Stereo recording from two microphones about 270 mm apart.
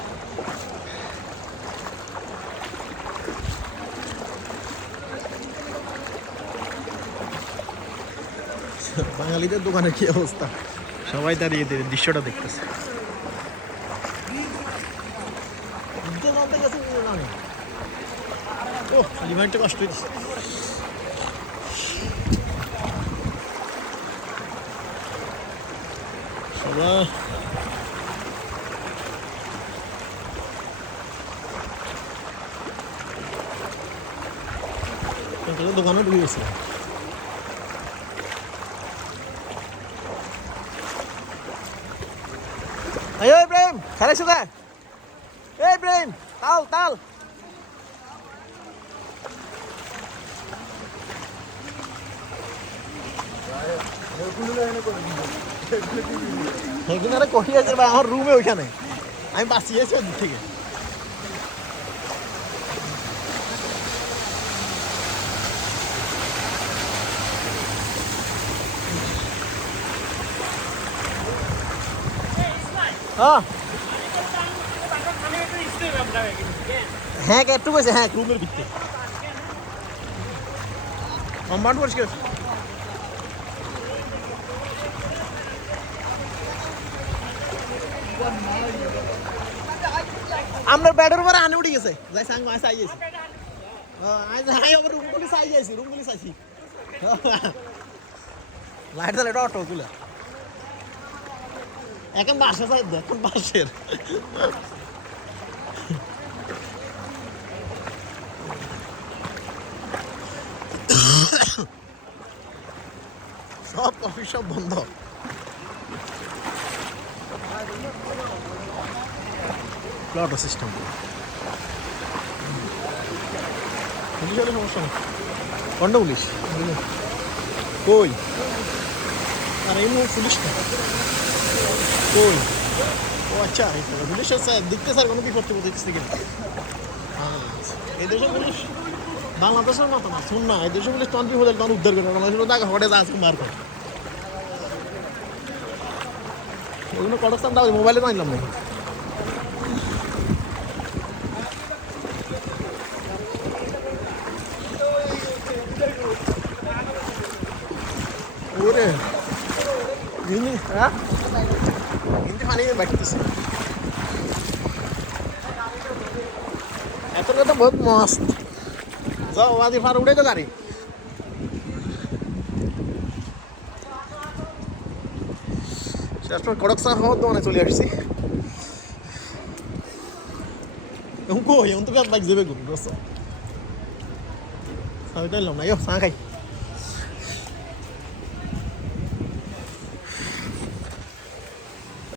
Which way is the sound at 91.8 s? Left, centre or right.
Left.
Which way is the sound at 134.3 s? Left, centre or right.
Centre.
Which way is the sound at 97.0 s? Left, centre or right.
Left.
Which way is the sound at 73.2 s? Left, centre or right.
Centre.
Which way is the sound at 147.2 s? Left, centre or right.
Left.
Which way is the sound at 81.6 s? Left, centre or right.
Centre.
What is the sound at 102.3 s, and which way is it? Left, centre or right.
A man's voice, left.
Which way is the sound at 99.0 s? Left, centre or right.
Centre.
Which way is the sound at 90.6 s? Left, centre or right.
Centre.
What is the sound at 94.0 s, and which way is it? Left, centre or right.
A man's voice, left.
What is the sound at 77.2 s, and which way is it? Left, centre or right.
Speech, centre.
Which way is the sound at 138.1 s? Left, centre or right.
Left.